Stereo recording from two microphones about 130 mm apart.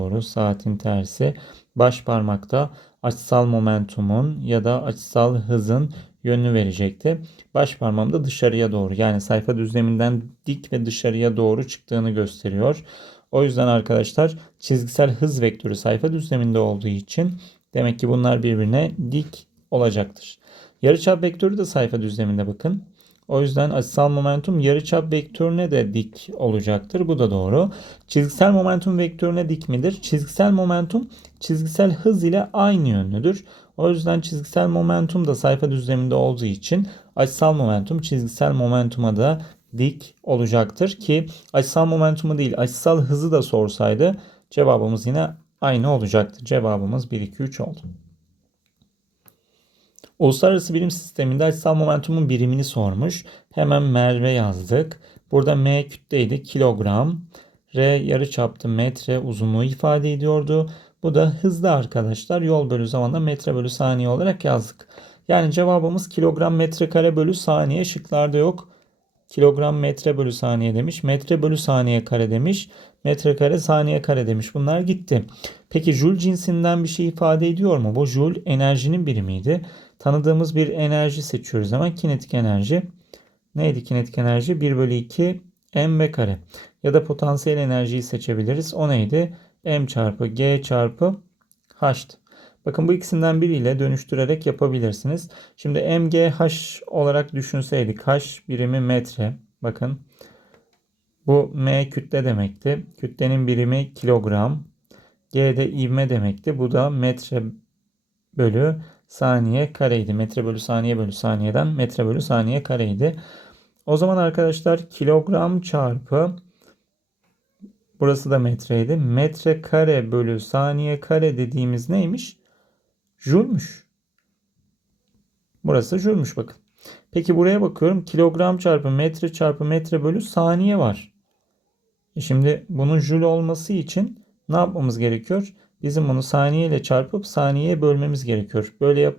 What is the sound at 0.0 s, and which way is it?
Speech, 30° right (ahead or behind).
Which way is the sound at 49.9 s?
40° right (ahead or behind).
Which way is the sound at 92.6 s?
25° right (ahead or behind).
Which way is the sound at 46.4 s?
30° right (ahead or behind).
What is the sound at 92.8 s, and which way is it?
Speech, 25° right (ahead or behind).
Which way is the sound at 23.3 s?
30° right (ahead or behind).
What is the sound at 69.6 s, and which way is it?
Speech, 40° right (ahead or behind).